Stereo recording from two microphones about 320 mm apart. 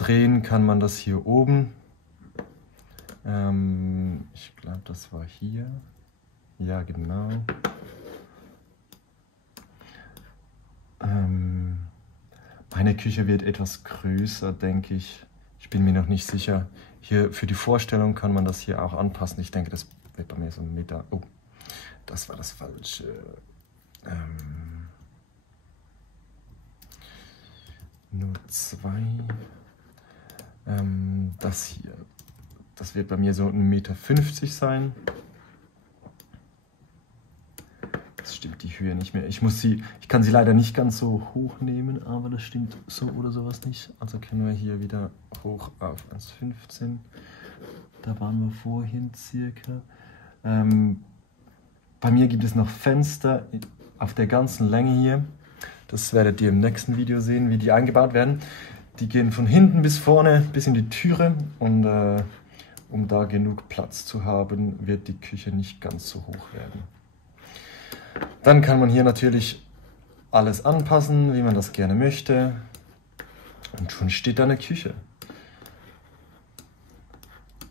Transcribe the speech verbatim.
Drehen kann man das hier oben. Ähm, ich glaube, das war hier. Ja, genau. Ähm, meine Küche wird etwas größer, denke ich. Ich bin mir noch nicht sicher. Hier für die Vorstellung kann man das hier auch anpassen. Ich denke, das wird bei mir so ein Meter. Oh, das war das Falsche. Ähm, nur zwei. Ähm, das hier. Das wird bei mir so ein Meter fünfzig sein. Das stimmt die Höhe nicht mehr. Ich muss sie, ich kann sie leider nicht ganz so hoch nehmen, aber das stimmt so oder sowas nicht. Also können wir hier wieder hoch auf eins Komma fünfzehn. Da waren wir vorhin circa. Ähm, bei mir gibt es noch Fenster auf der ganzen Länge hier. Das werdet ihr im nächsten Video sehen, wie die eingebaut werden. Die gehen von hinten bis vorne bis in die Türe und äh, um da genug Platz zu haben, wird die Küche nicht ganz so hoch werden. Dann kann man hier natürlich alles anpassen, wie man das gerne möchte. Und schon steht da eine Küche.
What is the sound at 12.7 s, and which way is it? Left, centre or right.
Speech, left.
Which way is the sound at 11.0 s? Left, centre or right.
Left.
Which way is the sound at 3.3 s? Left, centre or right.
Left.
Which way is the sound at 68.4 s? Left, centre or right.
Left.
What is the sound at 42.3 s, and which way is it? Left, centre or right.
Speech, left.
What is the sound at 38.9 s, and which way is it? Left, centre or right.
Speech, left.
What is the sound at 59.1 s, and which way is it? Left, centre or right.
Speech, left.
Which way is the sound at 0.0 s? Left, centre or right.
Left.